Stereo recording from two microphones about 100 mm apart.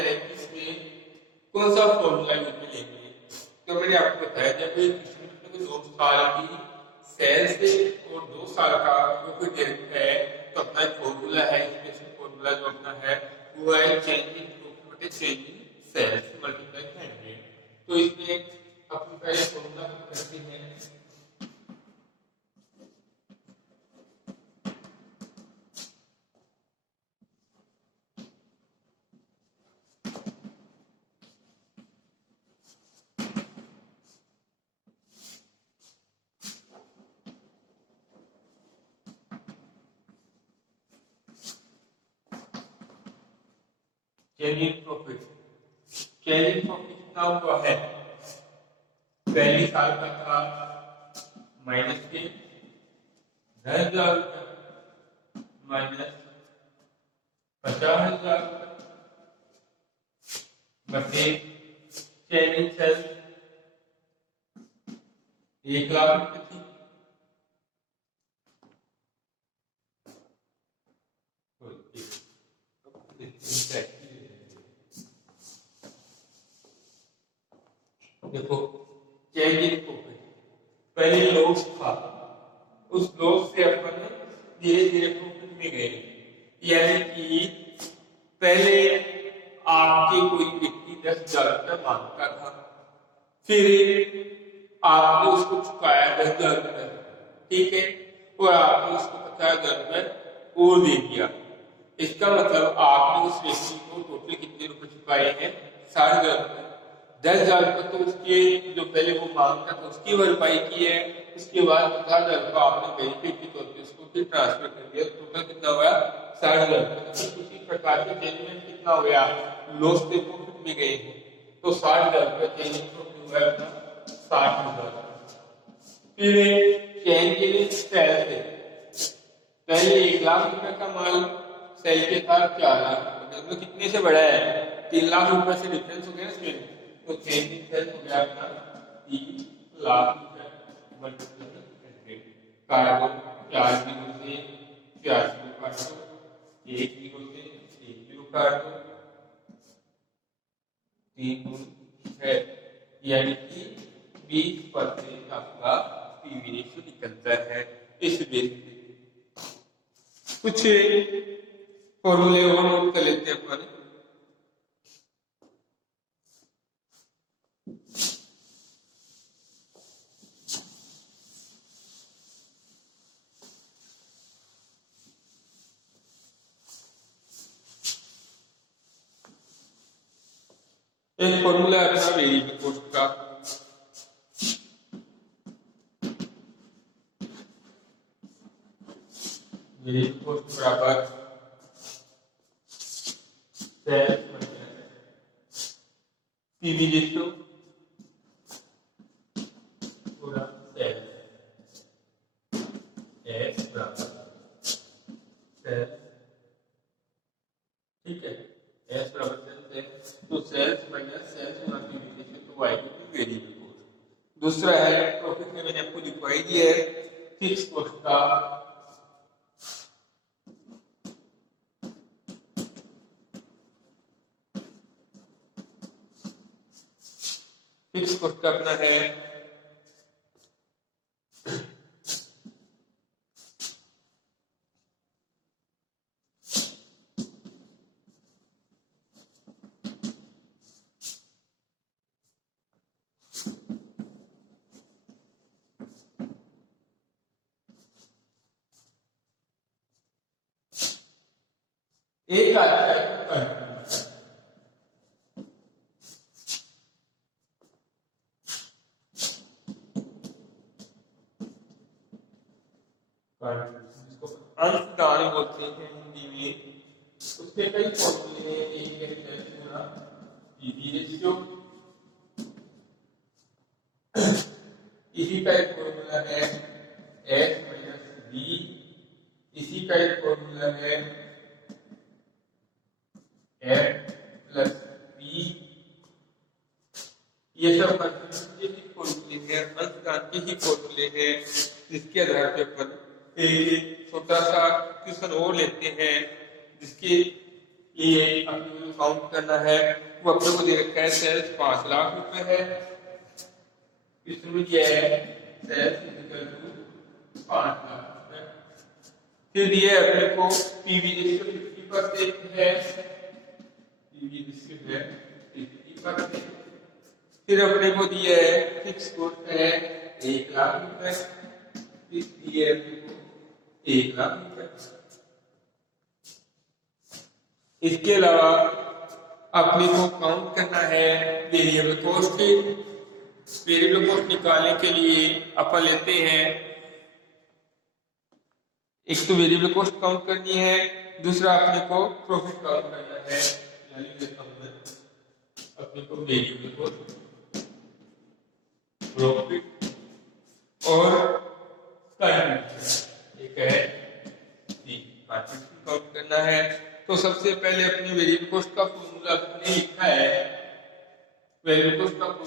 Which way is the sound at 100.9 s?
40° right (ahead or behind).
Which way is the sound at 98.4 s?
50° right (ahead or behind).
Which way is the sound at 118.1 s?
40° right (ahead or behind).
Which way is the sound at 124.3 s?
35° right (ahead or behind).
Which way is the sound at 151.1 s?
35° right (ahead or behind).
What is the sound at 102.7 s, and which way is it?
A man's voice, 50° right (ahead or behind).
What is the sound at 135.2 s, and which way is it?
Mantra, 50° right (ahead or behind).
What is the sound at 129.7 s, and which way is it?
Mantra, 40° right (ahead or behind).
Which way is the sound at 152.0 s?
35° right (ahead or behind).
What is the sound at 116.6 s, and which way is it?
Mantra, 50° right (ahead or behind).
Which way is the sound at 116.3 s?
35° right (ahead or behind).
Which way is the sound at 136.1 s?
40° right (ahead or behind).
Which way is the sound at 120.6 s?
40° right (ahead or behind).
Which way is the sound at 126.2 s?
45° right (ahead or behind).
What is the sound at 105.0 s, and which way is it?
Mantra, 40° right (ahead or behind).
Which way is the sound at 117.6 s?
50° right (ahead or behind).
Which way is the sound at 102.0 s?
60° right (ahead or behind).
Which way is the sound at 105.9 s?
50° right (ahead or behind).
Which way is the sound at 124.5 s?
55° right (ahead or behind).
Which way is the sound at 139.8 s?
45° right (ahead or behind).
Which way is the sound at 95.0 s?
40° right (ahead or behind).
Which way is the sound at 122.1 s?
55° right (ahead or behind).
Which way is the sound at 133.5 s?
50° right (ahead or behind).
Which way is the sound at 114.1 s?
50° right (ahead or behind).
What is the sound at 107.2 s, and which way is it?
A man's voice, 50° right (ahead or behind).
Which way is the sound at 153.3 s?
40° right (ahead or behind).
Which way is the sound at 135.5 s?
55° right (ahead or behind).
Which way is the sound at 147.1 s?
40° right (ahead or behind).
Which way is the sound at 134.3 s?
50° right (ahead or behind).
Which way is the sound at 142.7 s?
40° right (ahead or behind).